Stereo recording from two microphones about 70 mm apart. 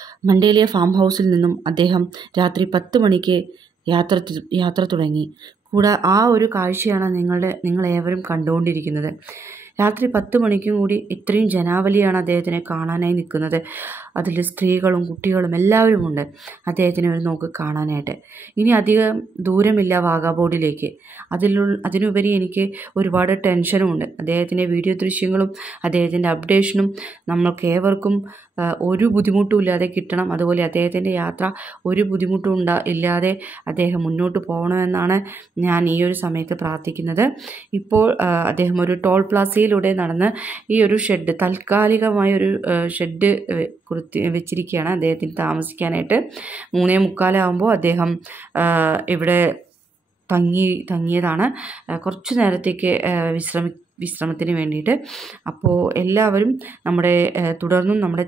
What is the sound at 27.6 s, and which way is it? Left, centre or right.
Speech, right.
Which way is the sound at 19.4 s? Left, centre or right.
Right.